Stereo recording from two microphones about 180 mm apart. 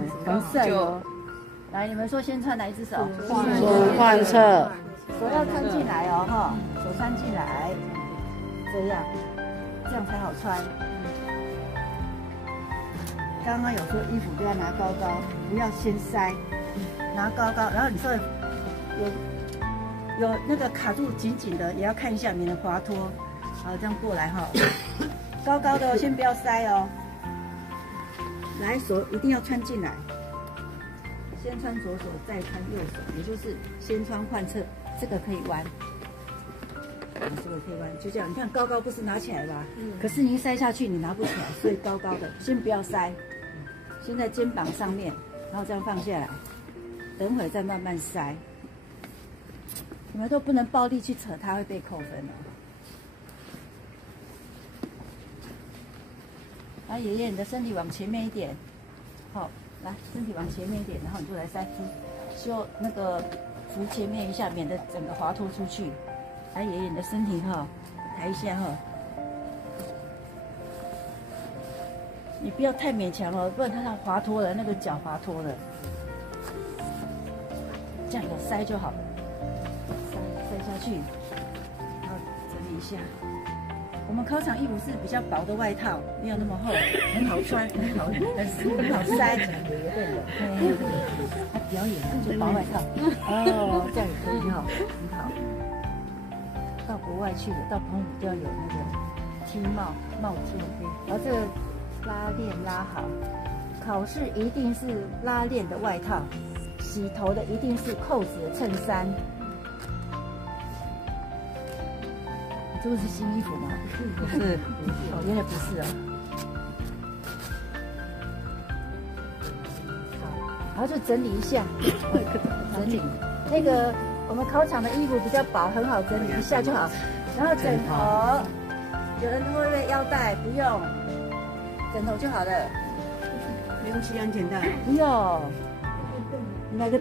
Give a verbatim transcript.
很帅哦。来，你们说先穿哪一只手？左换侧。手要穿进来哦，哈，手穿进来，这样，这样才好穿。刚刚有说衣服都要拿高高，不要先塞，拿高高，然后你说有有那个卡住紧紧的，也要看一下，免得滑脱。好，这样过来哈，高高的哦，先不要塞哦。来，手一定要穿进来，先穿左手，再穿右手，也就是先穿换侧，这个可以弯，这个可以弯，就这样。你看高高不是拿起来吧？嗯。可是你一塞下去，你拿不起来，所以高高的，先不要塞，先在肩膀上面，然后这样放下来，等会再慢慢塞。你们都不能暴力去扯它，会被扣分哦。来，爷爷，你的身体往前面一点，好，来，身体往前面一点，然后你就来塞扶，就那个扶前面一下，免得整个滑脱出去。来，爷爷，你的身体哈，抬一下哈，你不要太勉强哦，不然它滑脱了，那个脚滑脱了，这样有塞就好了，塞塞下去，然后整理一下。我们考场衣服是比较薄的外套，没有那么厚，很好穿，很好，很很好塞。对，他表演就薄外套，哦，这样也可以哈，很好。到国外去的，到澎湖都要有那个梯帽帽 T， 然后这个拉链拉好。考试一定是拉链的外套，洗头的一定是扣子的衬衫。这不是新衣服吗？不是，哦，原来不是啊。好，然后就整理一下，整理那个我们考场的衣服比较薄，很好整理一下就好。然后枕头，有人会不会腰带？不用，枕头就好了。不用系安全带？不用。哪个？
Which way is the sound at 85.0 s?
40° left (ahead or behind).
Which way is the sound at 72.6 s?
30° left (ahead or behind).